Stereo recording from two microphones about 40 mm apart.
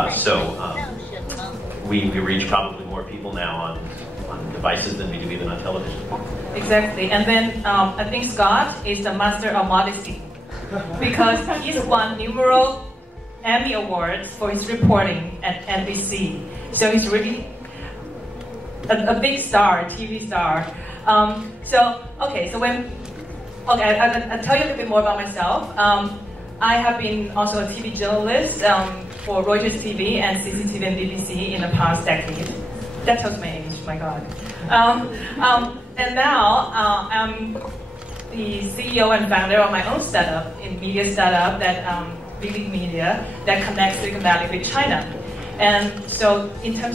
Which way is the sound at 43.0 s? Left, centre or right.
Left.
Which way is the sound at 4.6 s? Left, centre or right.
Left.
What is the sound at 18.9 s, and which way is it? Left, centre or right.
A woman's voice, left.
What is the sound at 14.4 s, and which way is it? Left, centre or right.
Speech, left.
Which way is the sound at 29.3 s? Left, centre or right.
Left.